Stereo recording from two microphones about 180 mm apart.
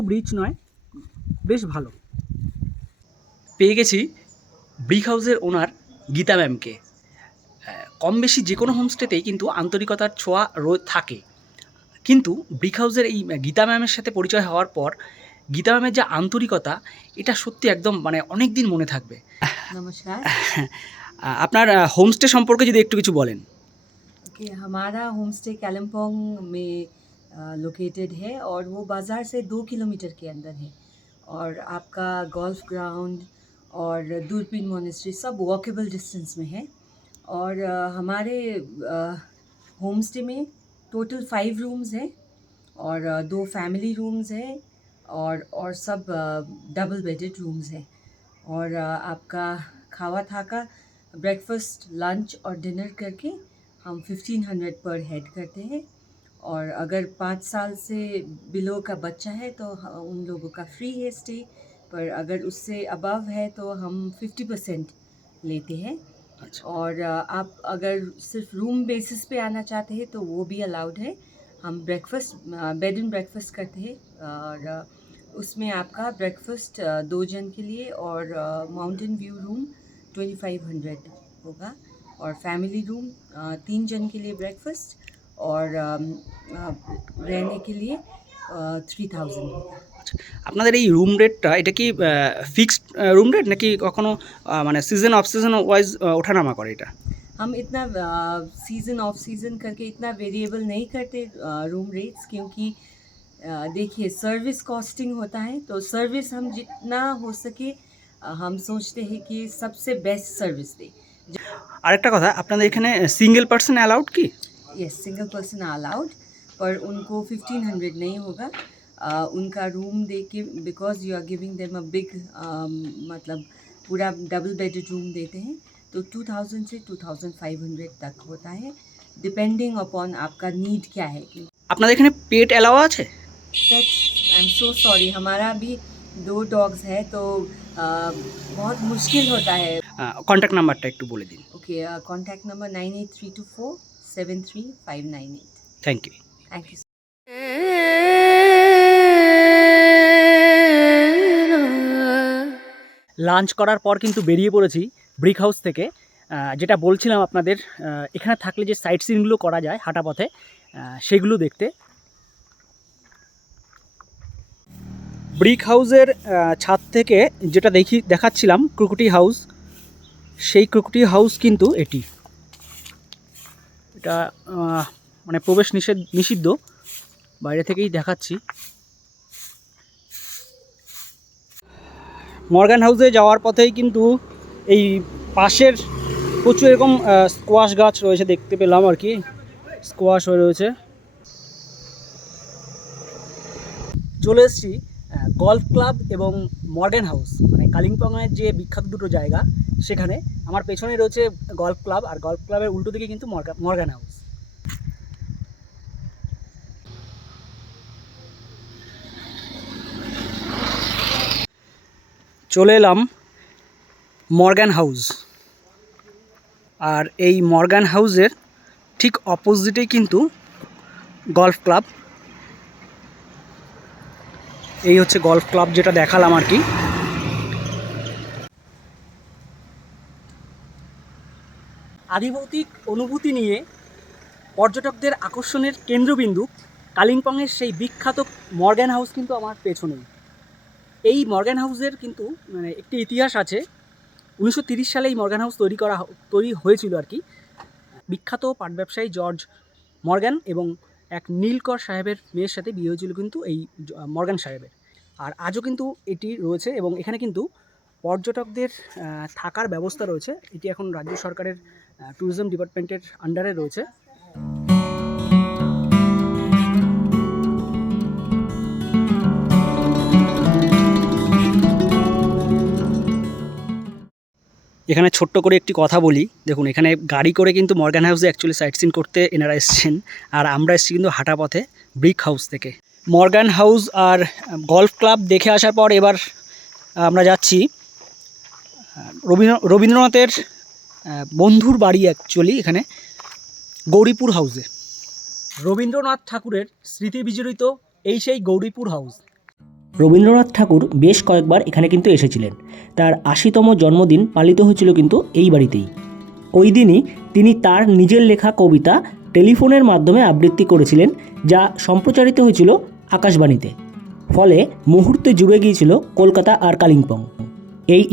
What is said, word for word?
Rich নয়, বেশ ভালো। পেয়ে গেছি ব্রিক হাউসের ওনার গীতা ম্যামকে। কম বেশি যে কোনো হোমস্টেতেই কিন্তু আন্তরিকতার ছোঁয়া রো থাকে, কিন্তু ব্রিক হাউসের এই গীতা ম্যামের সাথে পরিচয় হওয়ার পর গীতা ম্যামের যে আন্তরিকতা, এটা সত্যি একদম মানে অনেক দিন মনে থাকবে। নমস্কার। আপনার হোমস্টে সম্পর্কে যদি একটু কিছু বলেন। ओके, हमारा होमस्टे कालिम्पोंग में लोकेटेड है और वो बाज़ार से दो किलोमीटर के अंदर है, और आपका गोल्फ ग्राउंड और दूरबीन मोनेस्ट्री सब वॉकेबल डिस्टेंस में है। और uh, हमारे होमस्टे uh, में टोटल फाइव रूम्स हैं और uh, दो फैमिली रूम्स हैं और और सब डबल बेडेड रूम्स हैं। और uh, आपका खावा थाका ब्रेकफास्ट, लंच और डिनर करके हम फिफ्टीन हंड्रेड पर हेड करते हैं। और अगर पाँच साल से बिलो का बच्चा है तो उन लोगों का फ्री है स्टे, पर अगर उससे अबव है तो हम फिफ्टी परसेंट लेते हैं। अच्छा। और आप अगर सिर्फ रूम बेसिस पे आना चाहते हैं तो वो भी अलाउड है। हम ब्रेकफास्ट, बेड एंड ब्रेकफास्ट करते हैं, और उसमें आपका ब्रेकफास्ट दो जन के लिए और mountain view room twenty five hundred होगा, और फैमिली रूम तीन जन के लिए ब्रेकफास्ट और रहने के लिए थ्री थाउजेंड होगा। আপনাদের এই রুম রেটটা এটা কি ফিক্সড রুম রেট নাকি কখনো মানে সিজন অফ সিজন ওয়াইজ ওঠানামা করে? এটা हम इतना सीज़न ऑफ सीज़न करके इतना वेरिएबल नहीं करते रूम रेट्स, क्योंकि देखिए सर्विस कॉस्टिंग होता है, तो सर्विस हम जितना हो सके हम सोचते हैं कि सबसे बेस्ट सर्विस दे। আরেকটা কথা, আপনাদের এখানে সিঙ্গেল পার্সন অ্যালাউড কি? यस, सिंगल पर्सन अलाउड, पर उनको फिफ्टीन हंड्रेड नहीं होगा। uh, उनका रूम दे के, because you are giving them a big, मतलब पूरा डबल बेडेड रूम देते हैं, तो टू थाउजेंड से टू थाउजेंड फाइव हंड्रेड तक होता है, डिपेंडिंग अपॉन आपका नीड क्या है। আপনাদের এখানে পেট অ্যালাউ আছে? पेट, आई एम सो सॉरी, हमारा भी दो डॉग्स है, तो uh, बहुत मुश्किल होता है। कॉन्टैक्ट नंबरটা একটু বলে দিন। Okay, contact number nine eight three to four seven three five nine eight. Thank you, thank you. Lunch করার পর কিন্তু বেরিয়ে পড়েছি ব্রিক হাউস থেকে। যেটা বলছিলাম আপনাদের, এখানে থাকলে যে সাইট সিনগুলো করা যায় হাঁটা পথে, সেগুলো দেখতে। ব্রিক হাউসের ছাদ থেকে যেটা দেখি দেখাচ্ছিলাম ক্রুকুটি হাউস, সেই ক্রুকুটি হাউস কিন্তু এটি। এটা মানে প্রবেশ নিষেধ নিষিদ্ধ, বাইরে থেকেই দেখাচ্ছি। মর্গান হাউসে যাওয়ার পথেই কিন্তু এই পাশের প্রচুর এরকম স্কোয়াশ গাছ রয়েছে, দেখতে পেলাম আর কি, স্কোয়াশ হয়ে রয়েছে। চলে এসেছি গল্ফ ক্লাব এবং মর্গান হাউস, মানে কালিম্পংয়ের যে বিখ্যাত দুটো জায়গা সেখানে। আমার পেছনে রয়েছে গল্ফ ক্লাব, আর গল্ফ ক্লাবের উল্টো দিকে কিন্তু মর্গান হাউস। চলে এলাম মর্গান হাউস, আর এই মর্গান হাউসের ঠিক অপোজিটেই কিন্তু গল্ফ ক্লাব। এই হচ্ছে গল্ফ ক্লাব যেটা দেখালাম আর কি। আধিভৌতিক অনুভূতি নিয়ে পর্যটকদের আকর্ষণের কেন্দ্রবিন্দু কালিম্পংয়ের সেই বিখ্যাত মর্গান হাউস কিন্তু আমার পেছনেই। এই মর্গান হাউসের কিন্তু মানে একটি ইতিহাস আছে। উনিশশো তিরিশ সালে এই মর্গান হাউস তৈরি করা তৈরি হয়েছিল আর কি। বিখ্যাত পাট ব্যবসায়ী জর্জ মর্গান এবং এক নীলকর সাহেবের মেয়ের সাথে বিয়ে হয়েছিল কিন্তু এই মর্গান সাহেবের। আর আজও কিন্তু এটি রয়েছে এবং এখানে কিন্তু পর্যটকদের থাকার ব্যবস্থা রয়েছে। এটি এখন রাজ্য সরকারের ট্যুরিজম ডিপার্টমেন্টের আন্ডারে রয়েছে। এখানে ছোট্ট করে একটি কথা বলি, দেখুন এখানে গাড়ি করে কিন্তু মর্গান হাউসে অ্যাকচুয়ালি সাইট সিন করতে এনারা এসছেন, আর আমরা এসেছি কিন্তু হাঁটা পথে ব্রিক হাউস থেকে। মর্গান হাউস আর গল্ফ ক্লাব দেখে আসার পর এবার আমরা যাচ্ছি রবীন্দ্র রবীন্দ্রনাথের বন্ধুর বাড়ি, অ্যাকচুয়ালি এখানে গৌরীপুর হাউসে। রবীন্দ্রনাথ ঠাকুরের স্মৃতি বিজড়িত এই সেই গৌরীপুর হাউস। রবীন্দ্রনাথ ঠাকুর বেশ কয়েকবার এখানে কিন্তু এসেছিলেন। তার আশিতম জন্মদিন পালিত হয়েছিল কিন্তু এই বাড়িতেই। ওই দিনই তিনি তার নিজের লেখা কবিতা টেলিফোনের মাধ্যমে আবৃত্তি করেছিলেন, যা সম্প্রচারিত হয়েছিল আকাশবাণীতে। ফলে মুহূর্তে জুড়ে গিয়েছিল কলকাতা আর কালিম্পং। এই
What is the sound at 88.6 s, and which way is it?
Speech, 15° left (ahead or behind).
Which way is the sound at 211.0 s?
40° left (ahead or behind).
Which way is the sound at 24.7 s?
10° left (ahead or behind).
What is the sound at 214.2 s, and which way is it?
Speech, 5° left (ahead or behind).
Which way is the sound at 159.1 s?
5° left (ahead or behind).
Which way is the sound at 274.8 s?
5° left (ahead or behind).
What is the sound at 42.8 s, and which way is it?
Speech, centre (ahead or behind).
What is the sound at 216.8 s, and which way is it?
Speech, 5° left (ahead or behind).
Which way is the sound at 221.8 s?
15° right (ahead or behind).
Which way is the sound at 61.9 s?
5° left (ahead or behind).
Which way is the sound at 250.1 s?
5° right (ahead or behind).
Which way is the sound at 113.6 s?
10° left (ahead or behind).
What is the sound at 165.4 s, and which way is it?
Speech, centre (ahead or behind).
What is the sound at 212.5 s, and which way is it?
Speech, 15° left (ahead or behind).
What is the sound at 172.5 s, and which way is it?
Spray, 10° left (ahead or behind).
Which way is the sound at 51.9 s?
Centre (ahead or behind).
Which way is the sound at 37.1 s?
5° left (ahead or behind).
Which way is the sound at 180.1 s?
15° left (ahead or behind).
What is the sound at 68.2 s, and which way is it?
Speech, 10° left (ahead or behind).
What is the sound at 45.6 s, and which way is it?
Speech, 5° left (ahead or behind).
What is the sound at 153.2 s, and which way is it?
Speech, 5° left (ahead or behind).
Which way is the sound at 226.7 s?
10° left (ahead or behind).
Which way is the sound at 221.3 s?
10° left (ahead or behind).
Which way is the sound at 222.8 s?
10° right (ahead or behind).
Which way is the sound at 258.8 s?
15° left (ahead or behind).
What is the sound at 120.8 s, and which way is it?
A woman's voice, 10° left (ahead or behind).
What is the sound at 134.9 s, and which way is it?
A woman's voice, 10° left (ahead or behind).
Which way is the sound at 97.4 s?
10° left (ahead or behind).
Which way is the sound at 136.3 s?
10° left (ahead or behind).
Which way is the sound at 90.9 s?
Centre (ahead or behind).